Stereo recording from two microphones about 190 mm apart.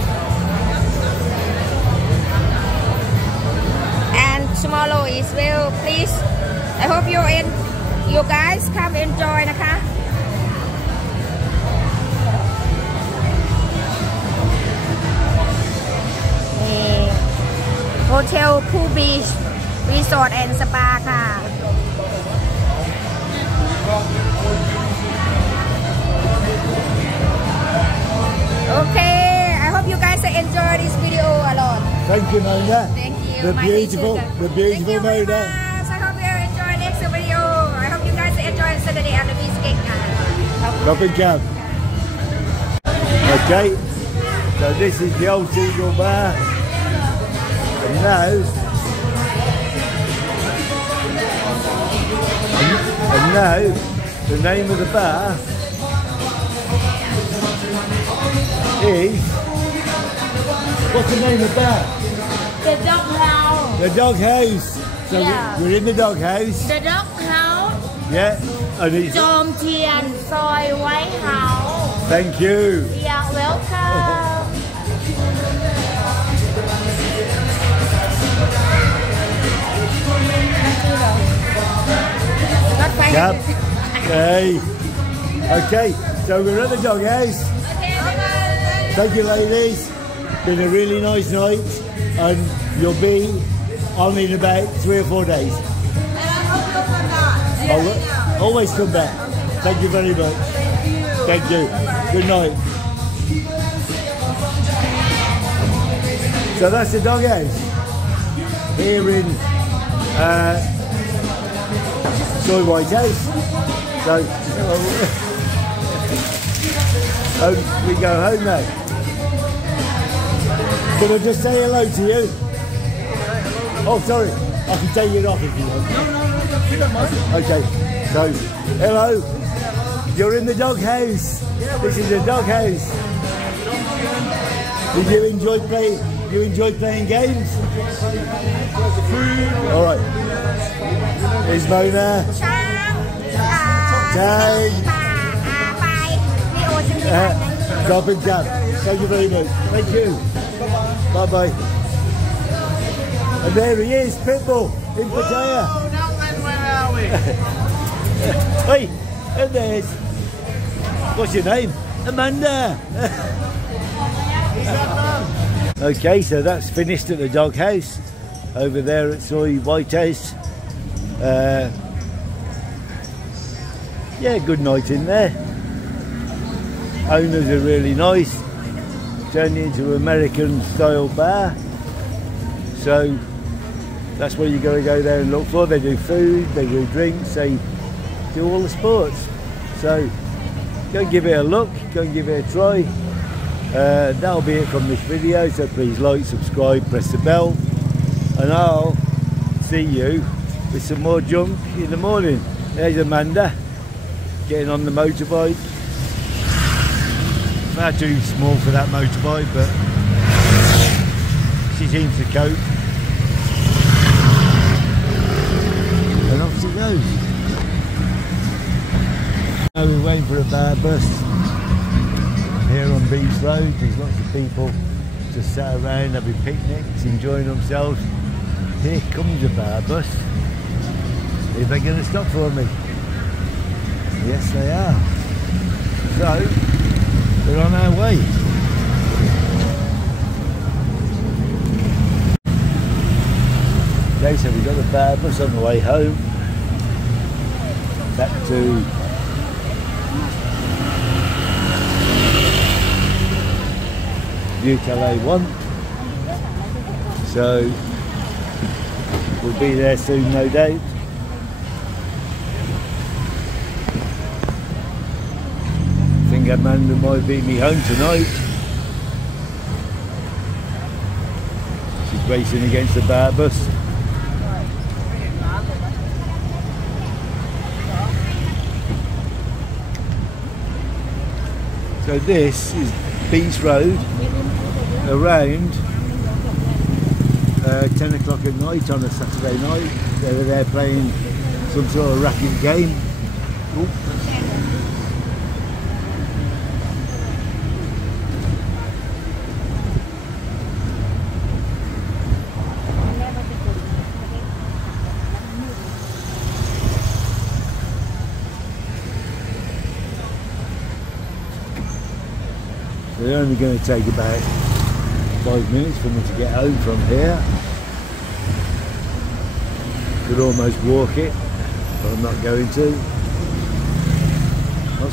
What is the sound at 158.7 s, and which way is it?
Speech, 5° left (ahead or behind).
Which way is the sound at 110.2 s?
10° left (ahead or behind).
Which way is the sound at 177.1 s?
10° left (ahead or behind).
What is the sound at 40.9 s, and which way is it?
Speech, 35° right (ahead or behind).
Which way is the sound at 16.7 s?
10° right (ahead or behind).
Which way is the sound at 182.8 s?
5° left (ahead or behind).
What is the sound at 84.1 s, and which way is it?
Speech, 10° left (ahead or behind).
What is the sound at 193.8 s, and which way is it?
Speech, 5° left (ahead or behind).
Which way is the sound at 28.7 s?
10° right (ahead or behind).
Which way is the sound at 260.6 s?
10° left (ahead or behind).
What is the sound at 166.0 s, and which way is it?
Speech, 10° left (ahead or behind).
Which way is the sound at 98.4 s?
30° left (ahead or behind).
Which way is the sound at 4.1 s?
5° right (ahead or behind).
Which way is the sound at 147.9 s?
20° left (ahead or behind).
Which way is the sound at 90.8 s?
35° left (ahead or behind).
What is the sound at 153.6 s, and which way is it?
Speech, 15° left (ahead or behind).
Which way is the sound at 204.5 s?
Centre (ahead or behind).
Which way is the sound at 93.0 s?
30° left (ahead or behind).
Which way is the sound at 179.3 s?
10° left (ahead or behind).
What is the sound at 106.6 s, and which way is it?
Speech, 15° left (ahead or behind).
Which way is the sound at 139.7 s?
20° left (ahead or behind).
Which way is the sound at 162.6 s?
Centre (ahead or behind).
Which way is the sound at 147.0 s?
15° left (ahead or behind).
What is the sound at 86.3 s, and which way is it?
Speech, 10° left (ahead or behind).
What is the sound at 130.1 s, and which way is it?
Speech, 15° left (ahead or behind).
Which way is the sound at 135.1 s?
25° left (ahead or behind).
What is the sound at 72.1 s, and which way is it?
Speech, 5° right (ahead or behind).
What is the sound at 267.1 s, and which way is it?
Speech, 5° left (ahead or behind).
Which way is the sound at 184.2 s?
5° left (ahead or behind).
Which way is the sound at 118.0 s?
10° left (ahead or behind).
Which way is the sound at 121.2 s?
25° left (ahead or behind).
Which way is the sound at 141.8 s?
15° left (ahead or behind).